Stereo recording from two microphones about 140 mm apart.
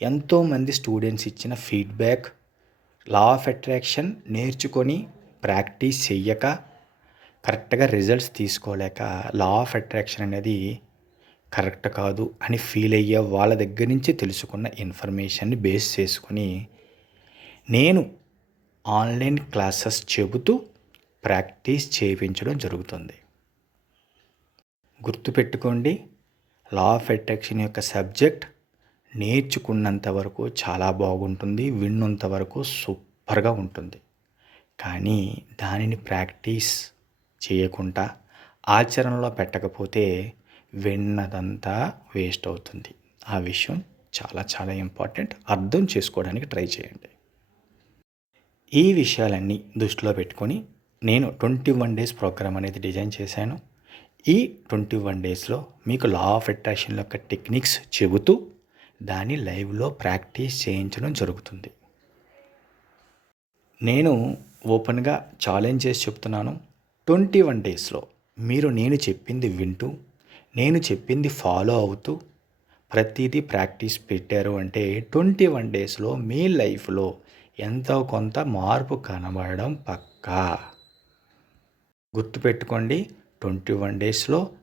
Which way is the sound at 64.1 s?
Centre (ahead or behind).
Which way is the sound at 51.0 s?
20° right (ahead or behind).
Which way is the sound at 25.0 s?
10° right (ahead or behind).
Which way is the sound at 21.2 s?
Centre (ahead or behind).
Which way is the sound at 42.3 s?
5° left (ahead or behind).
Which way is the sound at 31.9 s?
10° left (ahead or behind).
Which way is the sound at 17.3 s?
5° right (ahead or behind).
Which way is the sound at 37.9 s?
5° right (ahead or behind).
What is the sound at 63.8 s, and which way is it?
Speech, 15° right (ahead or behind).